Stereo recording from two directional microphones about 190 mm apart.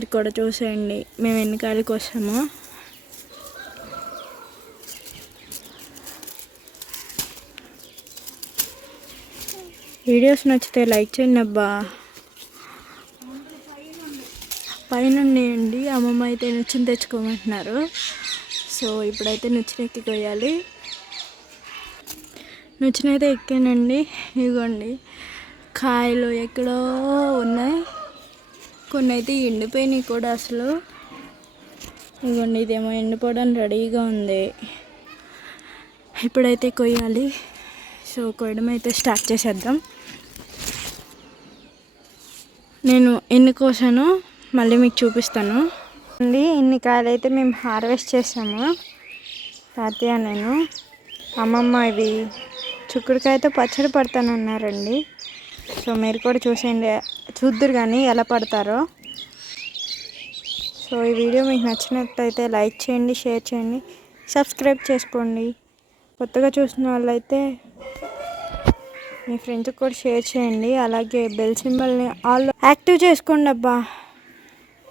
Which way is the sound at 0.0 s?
15° right (ahead or behind).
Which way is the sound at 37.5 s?
15° right (ahead or behind).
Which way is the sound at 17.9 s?
60° left (ahead or behind).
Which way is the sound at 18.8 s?
15° right (ahead or behind).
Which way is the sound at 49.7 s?
10° right (ahead or behind).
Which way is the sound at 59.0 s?
50° left (ahead or behind).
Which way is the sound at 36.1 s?
5° right (ahead or behind).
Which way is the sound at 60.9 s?
10° right (ahead or behind).